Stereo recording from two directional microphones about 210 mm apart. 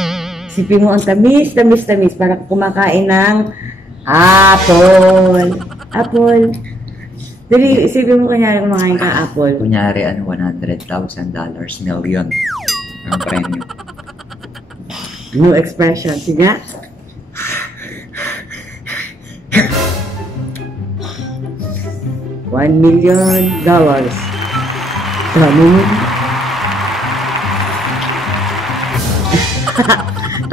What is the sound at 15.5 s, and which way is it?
Speech, 15° right (ahead or behind).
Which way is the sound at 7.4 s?
10° right (ahead or behind).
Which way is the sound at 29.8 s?
15° right (ahead or behind).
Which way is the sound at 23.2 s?
Centre (ahead or behind).